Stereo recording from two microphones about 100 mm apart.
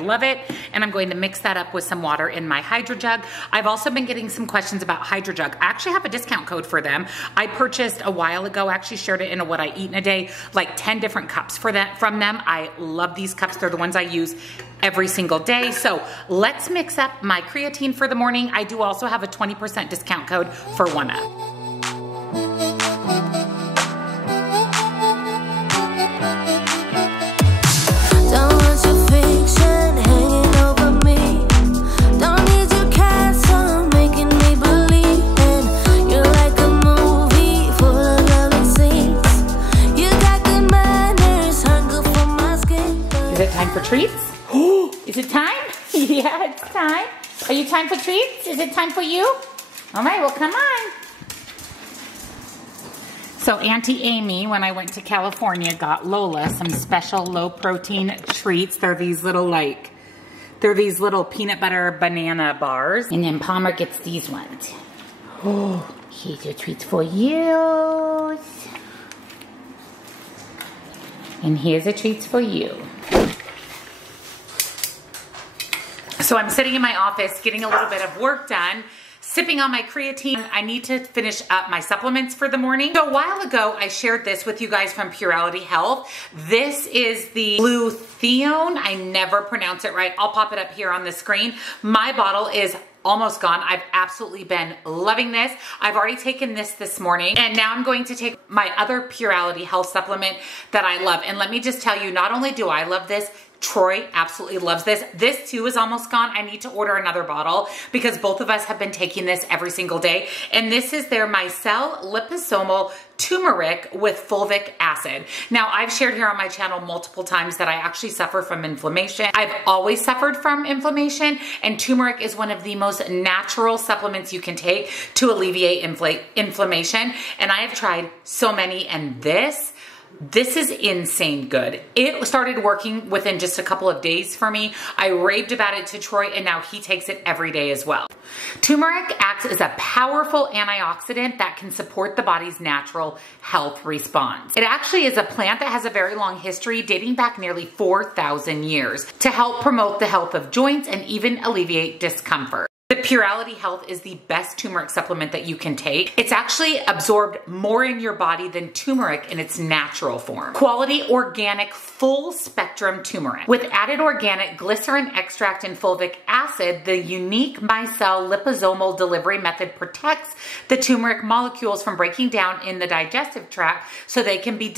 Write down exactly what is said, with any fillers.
Love it. And I'm going to mix that up with some water in my Hydro Jug. I've also been getting some questions about Hydro Jug. I actually have a discount code for them. I purchased a while ago, I actually shared it in a What I Eat in a Day, like ten different cups for that from them. I love these cups. They're the ones I use every single day. So let's mix up my creatine for the morning. I do also have a twenty percent discount code for One Up. For treats? Is it time? Yeah, it's time. Are you time for treats? Is it time for you? All right, well, come on. So Auntie Amy, when I went to California, got Lola some special low protein treats. They're these little like, they're these little peanut butter banana bars. And then Palmer gets these ones. Oh, here's your treats for you. And here's the treats for you. So I'm sitting in my office getting a little bit of work done, sipping on my creatine. I need to finish up my supplements for the morning. So a while ago, I shared this with you guys from Purality Health. This is the Glutathione. I never pronounce it right. I'll pop it up here on the screen. My bottle is almost gone. I've absolutely been loving this. I've already taken this this morning, and now I'm going to take my other Purality Health supplement that I love. And let me just tell you, not only do I love this, Troy absolutely loves this. This too is almost gone. I need to order another bottle because both of us have been taking this every single day. And this is their Micelle Liposomal Turmeric with fulvic acid. Now, I've shared here on my channel multiple times that I actually suffer from inflammation. I've always suffered from inflammation, and turmeric is one of the most natural supplements you can take to alleviate infl inflammation. And I have tried so many, and this This is insane good. It started working within just a couple of days for me. I raved about it to Troy, and now he takes it every day as well. Turmeric acts as a powerful antioxidant that can support the body's natural health response. It actually is a plant that has a very long history dating back nearly four thousand years to help promote the health of joints and even alleviate discomfort. The Purality Health is the best turmeric supplement that you can take. It's actually absorbed more in your body than turmeric in its natural form. Quality organic full spectrum turmeric. With added organic glycerin extract and fulvic acid, the unique Micelle liposomal delivery method protects the turmeric molecules from breaking down in the digestive tract so they can be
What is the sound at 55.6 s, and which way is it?
Speech, 15° left (ahead or behind).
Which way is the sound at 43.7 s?
Centre (ahead or behind).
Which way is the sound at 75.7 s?
Centre (ahead or behind).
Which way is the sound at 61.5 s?
10° left (ahead or behind).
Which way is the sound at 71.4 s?
5° left (ahead or behind).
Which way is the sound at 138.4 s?
15° left (ahead or behind).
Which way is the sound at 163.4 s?
10° left (ahead or behind).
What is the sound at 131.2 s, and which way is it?
Speech, centre (ahead or behind).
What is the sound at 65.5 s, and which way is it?
Speech, 5° left (ahead or behind).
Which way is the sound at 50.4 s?
10° left (ahead or behind).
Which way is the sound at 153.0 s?
Centre (ahead or behind).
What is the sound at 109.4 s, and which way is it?
A woman's voice, centre (ahead or behind).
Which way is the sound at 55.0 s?
Centre (ahead or behind).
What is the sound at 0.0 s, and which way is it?
A woman's voice, centre (ahead or behind).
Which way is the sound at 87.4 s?
Centre (ahead or behind).